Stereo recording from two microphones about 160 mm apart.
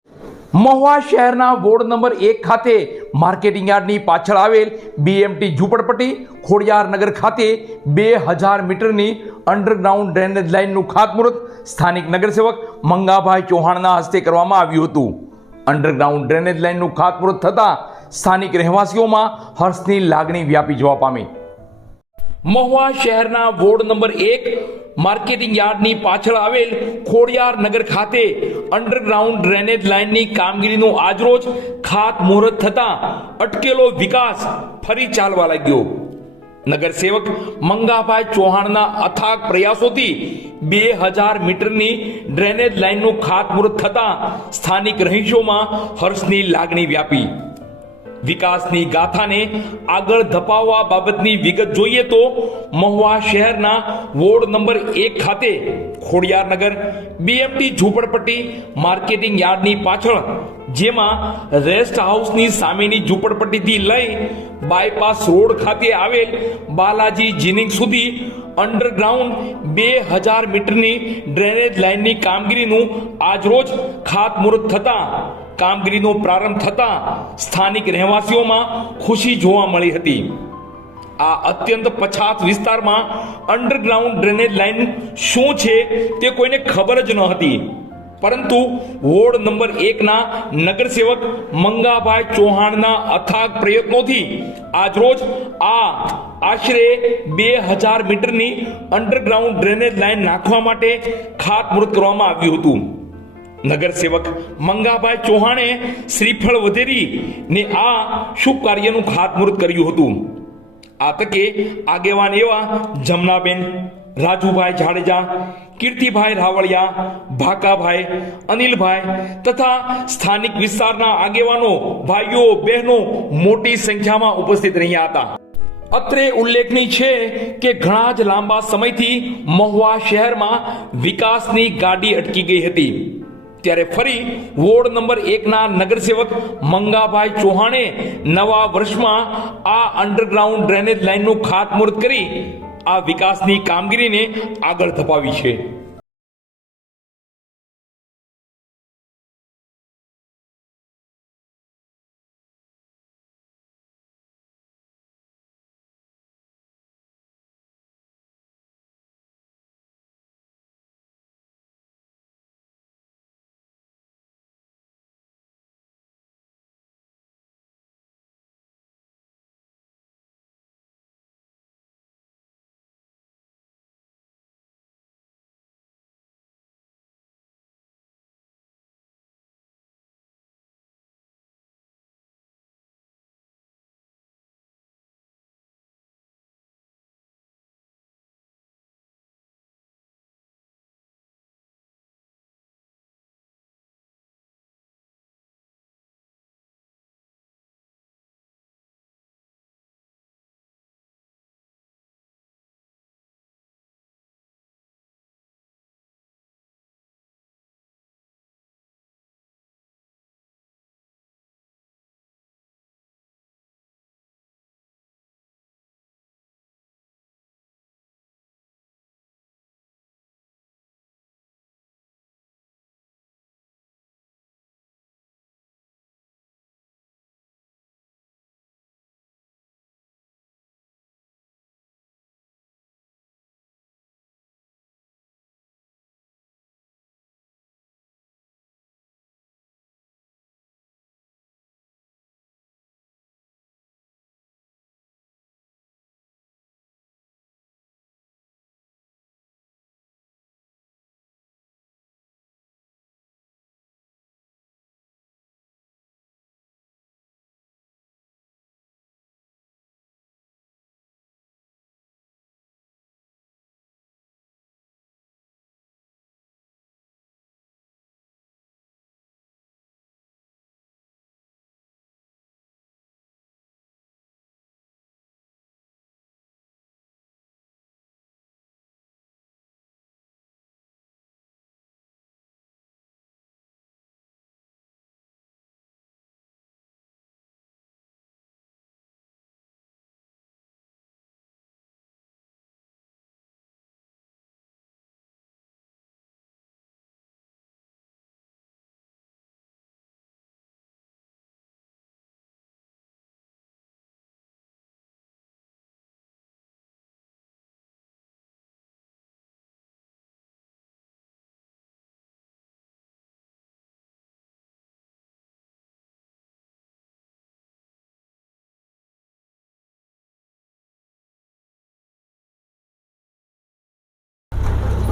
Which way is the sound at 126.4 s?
35° left (ahead or behind).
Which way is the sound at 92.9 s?
50° left (ahead or behind).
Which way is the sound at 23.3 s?
35° left (ahead or behind).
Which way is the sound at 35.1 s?
35° left (ahead or behind).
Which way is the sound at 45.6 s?
45° left (ahead or behind).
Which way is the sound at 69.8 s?
45° left (ahead or behind).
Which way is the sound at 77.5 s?
45° left (ahead or behind).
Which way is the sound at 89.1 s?
40° left (ahead or behind).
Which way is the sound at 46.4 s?
50° left (ahead or behind).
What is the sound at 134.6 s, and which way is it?
A man's voice, 40° left (ahead or behind).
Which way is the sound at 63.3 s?
50° left (ahead or behind).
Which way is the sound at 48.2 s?
45° left (ahead or behind).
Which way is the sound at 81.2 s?
50° left (ahead or behind).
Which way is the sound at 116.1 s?
60° left (ahead or behind).